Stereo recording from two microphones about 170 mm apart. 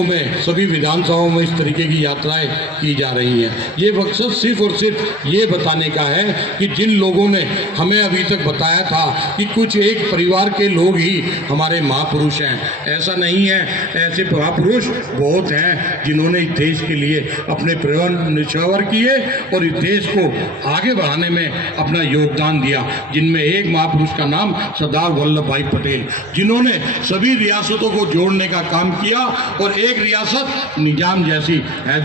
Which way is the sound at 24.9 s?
60° right (ahead or behind).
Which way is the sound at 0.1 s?
35° right (ahead or behind).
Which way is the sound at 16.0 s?
55° right (ahead or behind).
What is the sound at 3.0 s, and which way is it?
A man's voice, 35° right (ahead or behind).